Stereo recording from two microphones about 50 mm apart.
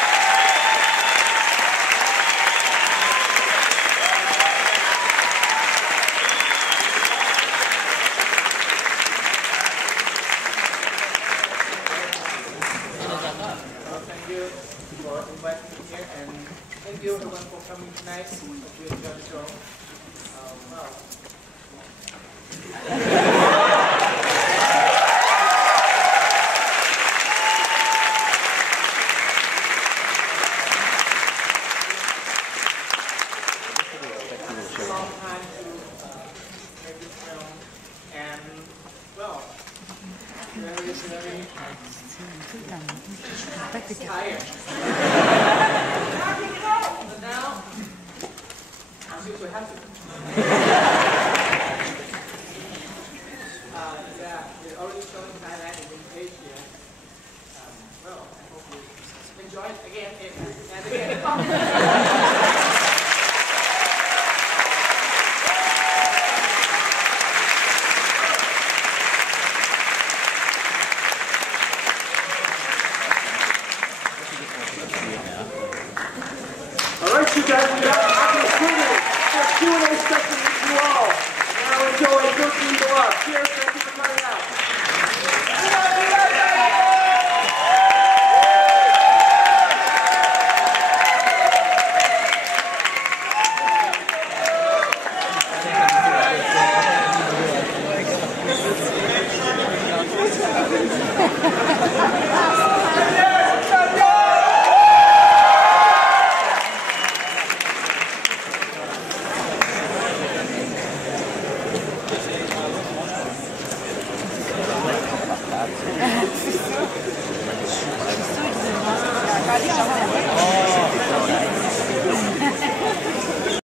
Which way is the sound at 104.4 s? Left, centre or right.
Centre.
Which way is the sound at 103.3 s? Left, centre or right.
Centre.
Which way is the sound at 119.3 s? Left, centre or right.
Centre.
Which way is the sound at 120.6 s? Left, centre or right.
Centre.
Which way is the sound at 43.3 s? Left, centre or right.
Centre.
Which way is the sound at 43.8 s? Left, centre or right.
Centre.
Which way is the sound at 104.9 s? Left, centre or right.
Centre.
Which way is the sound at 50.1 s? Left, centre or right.
Centre.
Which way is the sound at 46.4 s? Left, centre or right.
Centre.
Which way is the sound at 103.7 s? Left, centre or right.
Right.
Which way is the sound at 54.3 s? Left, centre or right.
Centre.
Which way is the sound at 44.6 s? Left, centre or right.
Centre.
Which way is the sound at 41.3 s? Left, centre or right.
Centre.